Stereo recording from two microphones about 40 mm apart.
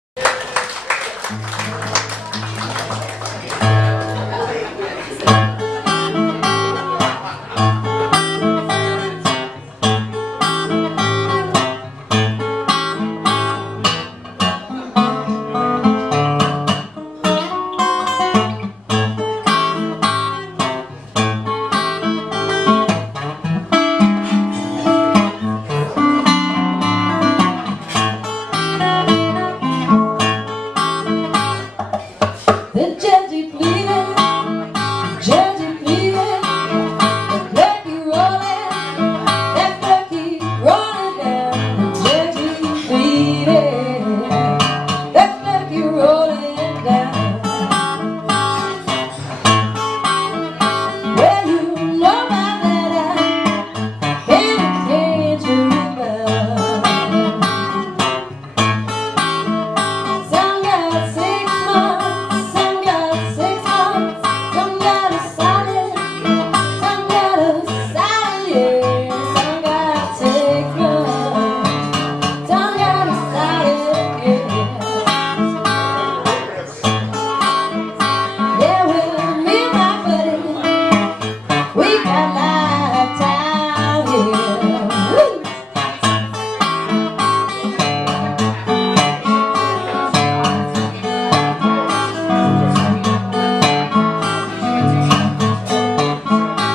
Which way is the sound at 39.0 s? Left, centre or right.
Centre.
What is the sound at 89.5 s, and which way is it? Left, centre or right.
Guitar, centre.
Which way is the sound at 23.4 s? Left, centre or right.
Centre.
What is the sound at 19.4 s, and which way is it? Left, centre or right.
Music, centre.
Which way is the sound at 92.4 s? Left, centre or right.
Centre.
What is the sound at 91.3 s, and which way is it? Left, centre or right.
Guitar, centre.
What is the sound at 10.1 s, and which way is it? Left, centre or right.
Music, centre.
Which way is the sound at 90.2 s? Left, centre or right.
Centre.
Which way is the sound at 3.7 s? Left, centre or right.
Centre.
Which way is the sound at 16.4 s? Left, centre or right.
Centre.